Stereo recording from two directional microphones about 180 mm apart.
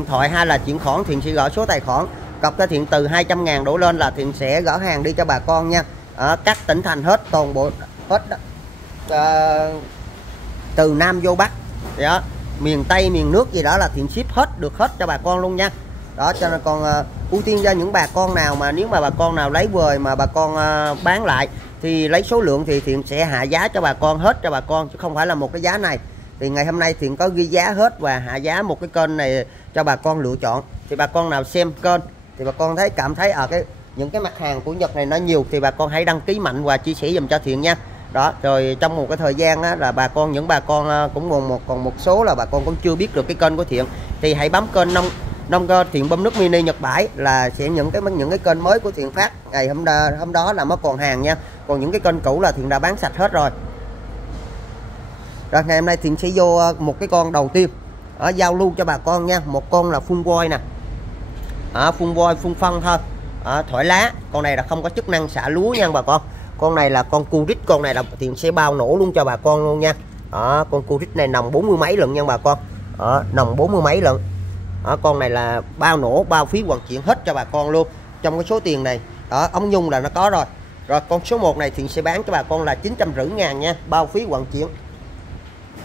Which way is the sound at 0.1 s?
5° right (ahead or behind).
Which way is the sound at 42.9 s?
5° right (ahead or behind).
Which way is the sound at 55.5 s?
15° right (ahead or behind).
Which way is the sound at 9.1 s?
25° right (ahead or behind).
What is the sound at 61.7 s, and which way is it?
Speech, 5° right (ahead or behind).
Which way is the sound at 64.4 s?
5° right (ahead or behind).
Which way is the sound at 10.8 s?
15° right (ahead or behind).